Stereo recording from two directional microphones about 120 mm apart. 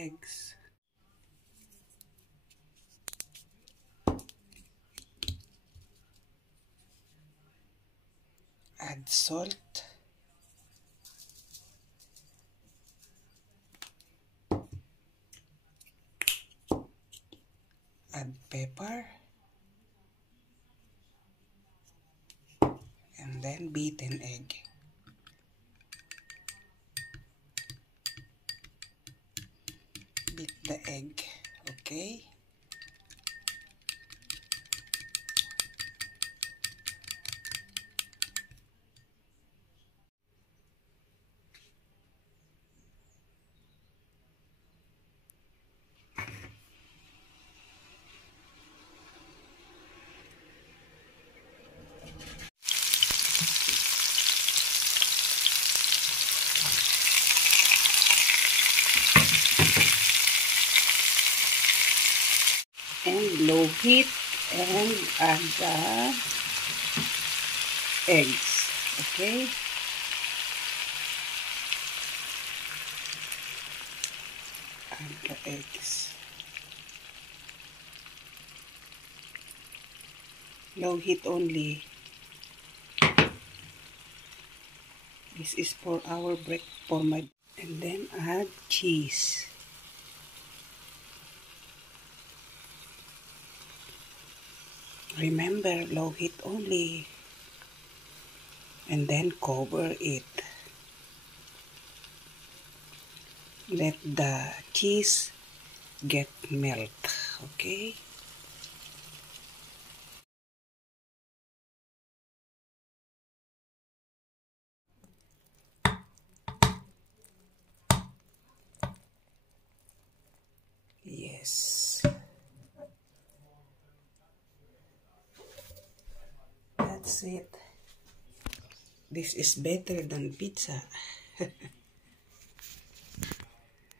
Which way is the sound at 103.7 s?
25° right (ahead or behind).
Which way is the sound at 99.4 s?
5° left (ahead or behind).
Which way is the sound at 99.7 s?
20° right (ahead or behind).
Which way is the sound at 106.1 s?
10° right (ahead or behind).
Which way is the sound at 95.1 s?
15° right (ahead or behind).